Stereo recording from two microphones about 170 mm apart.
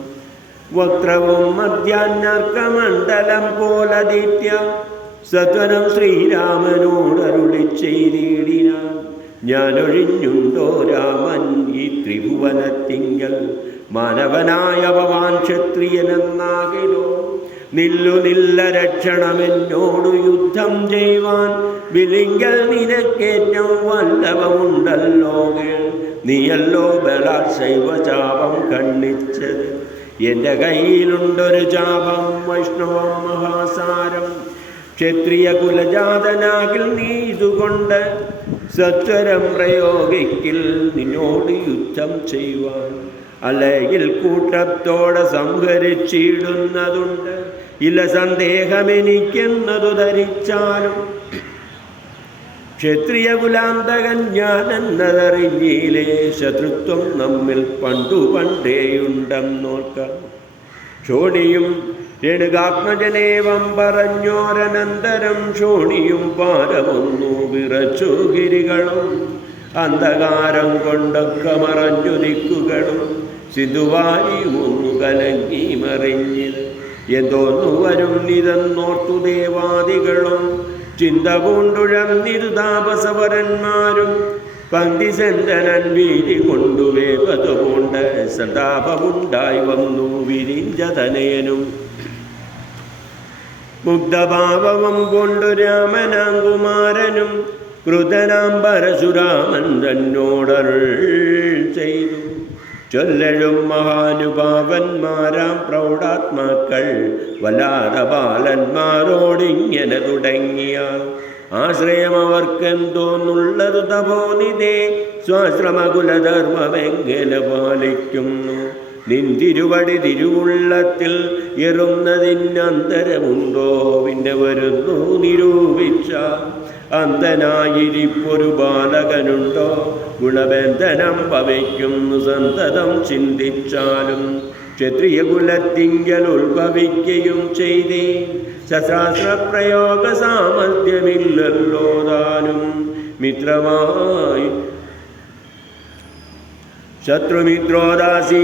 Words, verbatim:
വക്രവും മധ്യാഹ്നർക്കമണ്ഡലം പോലദീപ്യ സത്വരം ശ്രീരാമനോടരുളി ചെയ്തിടിനാൻ. ഞാനൊഴിഞ്ഞുണ്ടോ രാമൻ ഈ ത്രിഭുവനത്തിങ്കൽ, മാനവനായ ഭവാൻ ക്ഷത്രിയനെന്നാകിലോ. നില്ലു നില്ല രക്ഷണമെന്നോടു യുദ്ധം ചെയ്യുവാൻ, വിലിങ്കൽ നിനക്കേറ്റവും വല്ലഭമുണ്ടല്ലോ. നീയല്ലോ ബലാൽ ശൈവചാപം ഖണ്ഡിച്ചത്. എൻ്റെ കയ്യിലുണ്ടൊരു ചാപം വൈഷ്ണവം മഹാസാരം. ക്ഷത്രിയ കുലജാതനാകിൽ നീ ഇതുകൊണ്ട് സത്വരം പ്രയോഗിക്കിൽ നിന്നോട് യുദ്ധം ചെയ്യുവാൻ. അല്ലെങ്കിൽ കൂട്ടത്തോടെ സംഹരിച്ചിടുന്നതുണ്ട്, ഇല്ല സന്ദേഹമെനിക്കെന്നതു ധരിച്ചാലും. ക്ഷത്രിയ കുലാന്തകൻ ഞാനെന്നതറിഞ്ഞില്ലേ, ശത്രുത്വം നമ്മിൽ പണ്ടു പണ്ടേയുണ്ടെന്നോർക്കാം. ക്ഷോണിയും രേണുകാത്മജനേവം പറഞ്ഞോരനന്തരം ക്ഷോണിയും പാരമൊന്നു വിറച്ചു ഗിരികളും. അന്ധകാരം കൊണ്ടൊക്കെ മറഞ്ഞു ദിക്കുകളും സിന്ധുവാരിയുമൊന്നു കലങ്ങി മറിഞ്ഞത്. എന്തോന്നു വരും നിതെന്നോർത്തു ദേവാദികളും ചിന്ത പൂണ്ടുഴന്നിരു താപസവരന്മാരും. പങ്ക്തിസെന്തനൻ വീതി കൊണ്ടു വേപതുകൊണ്ട് സന്താപമുണ്ടായി വന്നു വിരിഞ്ചതനയനും. മുഗ്ധഭാവം കൊണ്ടു രാമനാകുമാരനും ക്രുതനാം പരശുരാമൻ തന്നോടരുൾ ചെയ്തു. ചൊല്ലഴും മഹാനുഭാവന്മാരാം പ്രൗഢാത്മാക്കൾ വല്ലാത ബാലന്മാരോടിങ്ങനെ തുടങ്ങിയാൽ, ആശ്രയം അവർക്കെന്തോന്നുള്ളതു തപോനിധേ. സ്വാശ്രമകുലധർമ്മമെങ്ങനെ പാലിക്കുന്നു, നിന്തിരുവടി തിരുവുള്ളത്തിൽ എറുന്നതിനന്തരമുണ്ടോ. പിന്നെ വരുന്നു നിരൂപിച്ച അന്ധനായിരിപ്പൊരു ബാലകനുണ്ടോ. ഗുണബന്ധനം ഭവിക്കുന്നു സന്തതം ചിന്തിച്ചാലും. ക്ഷത്രിയ കുലത്തിങ്കൽ ഉത്ഭവിക്കുകയും ചെയ്തേ, സഹസ്ര പ്രയോഗ സാമർഥ്യമില്ലല്ലോ താനും. മിത്രമായി ശത്രുമിത്രോദാസി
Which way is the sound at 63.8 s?
15° left (ahead or behind).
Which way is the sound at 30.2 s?
15° left (ahead or behind).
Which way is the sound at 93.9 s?
15° left (ahead or behind).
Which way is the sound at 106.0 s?
15° left (ahead or behind).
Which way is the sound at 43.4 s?
15° left (ahead or behind).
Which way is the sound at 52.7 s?
15° left (ahead or behind).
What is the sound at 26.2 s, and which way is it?
Chant, 15° left (ahead or behind).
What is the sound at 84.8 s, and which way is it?
A man's voice, 15° left (ahead or behind).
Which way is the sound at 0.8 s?
15° left (ahead or behind).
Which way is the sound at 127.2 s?
15° left (ahead or behind).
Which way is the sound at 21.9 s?
15° left (ahead or behind).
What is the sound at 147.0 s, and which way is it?
Mantra, 15° left (ahead or behind).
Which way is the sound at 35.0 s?
15° left (ahead or behind).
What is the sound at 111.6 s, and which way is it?
Mantra, 15° left (ahead or behind).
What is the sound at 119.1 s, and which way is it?
Mantra, 15° left (ahead or behind).